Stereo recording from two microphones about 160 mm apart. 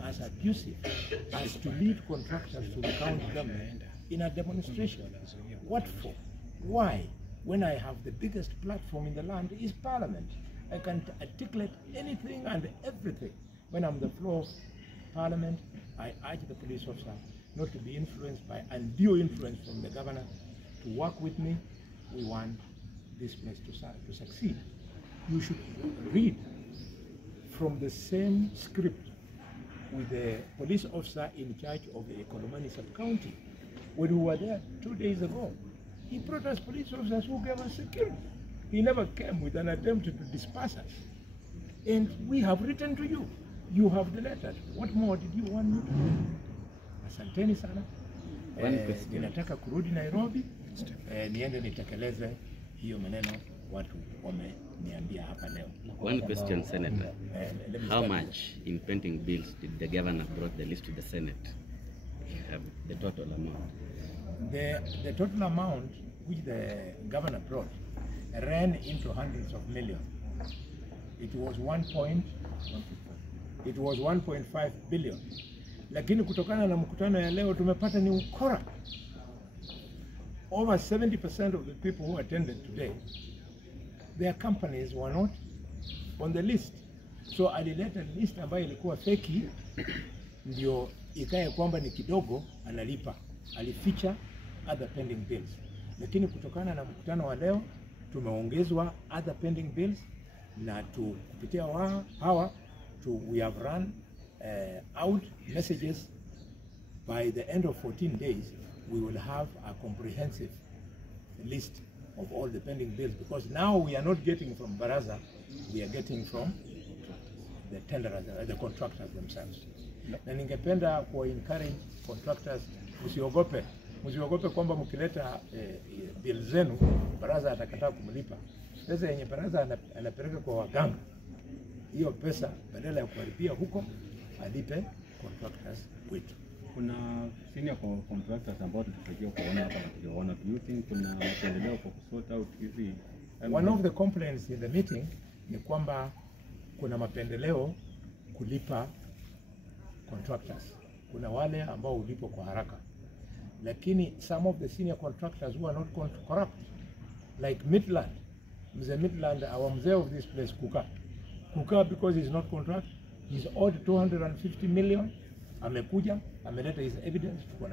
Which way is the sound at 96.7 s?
10° right (ahead or behind).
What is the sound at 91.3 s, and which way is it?
Speech, 5° right (ahead or behind).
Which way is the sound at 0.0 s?
15° right (ahead or behind).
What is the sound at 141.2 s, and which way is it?
Speech, 60° right (ahead or behind).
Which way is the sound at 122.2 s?
10° right (ahead or behind).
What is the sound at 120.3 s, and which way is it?
Speech, 10° right (ahead or behind).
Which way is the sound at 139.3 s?
60° right (ahead or behind).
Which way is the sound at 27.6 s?
10° right (ahead or behind).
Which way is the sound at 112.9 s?
15° right (ahead or behind).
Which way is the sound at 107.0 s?
10° right (ahead or behind).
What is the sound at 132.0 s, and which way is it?
Speech, 15° right (ahead or behind).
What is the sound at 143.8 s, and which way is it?
A man's voice, 15° right (ahead or behind).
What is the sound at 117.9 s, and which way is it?
A man's voice, 10° right (ahead or behind).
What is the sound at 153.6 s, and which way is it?
A man's voice, 10° right (ahead or behind).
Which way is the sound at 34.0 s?
15° right (ahead or behind).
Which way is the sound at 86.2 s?
5° right (ahead or behind).